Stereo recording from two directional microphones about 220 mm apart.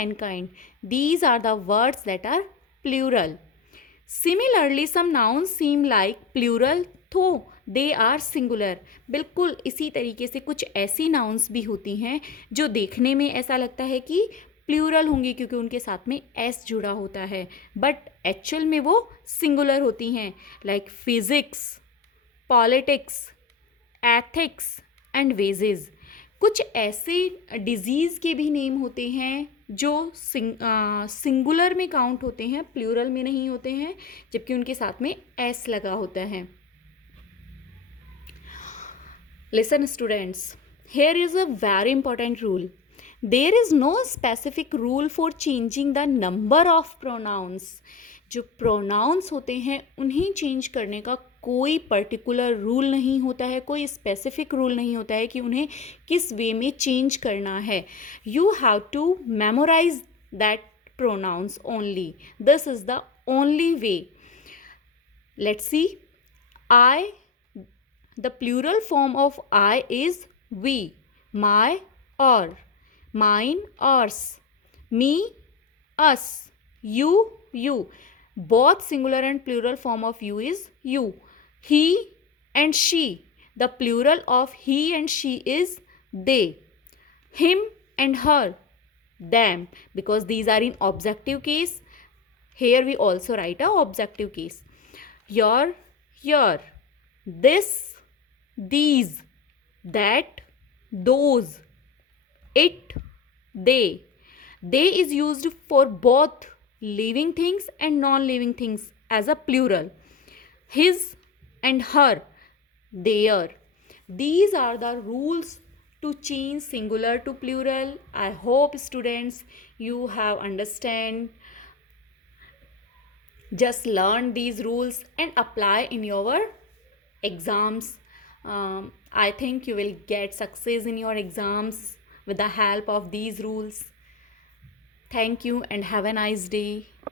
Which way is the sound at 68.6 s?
35° left (ahead or behind).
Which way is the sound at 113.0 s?
40° left (ahead or behind).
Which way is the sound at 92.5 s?
40° left (ahead or behind).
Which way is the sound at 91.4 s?
40° left (ahead or behind).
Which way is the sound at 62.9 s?
35° left (ahead or behind).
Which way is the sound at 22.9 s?
40° left (ahead or behind).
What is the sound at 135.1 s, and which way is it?
A woman's voice, 40° left (ahead or behind).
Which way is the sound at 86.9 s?
40° left (ahead or behind).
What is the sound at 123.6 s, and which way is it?
A woman's voice, 35° left (ahead or behind).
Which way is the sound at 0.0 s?
35° left (ahead or behind).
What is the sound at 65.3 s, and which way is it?
A woman's voice, 35° left (ahead or behind).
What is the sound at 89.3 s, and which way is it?
A woman's voice, 40° left (ahead or behind).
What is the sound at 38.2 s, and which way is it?
A woman's voice, 35° left (ahead or behind).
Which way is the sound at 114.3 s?
35° left (ahead or behind).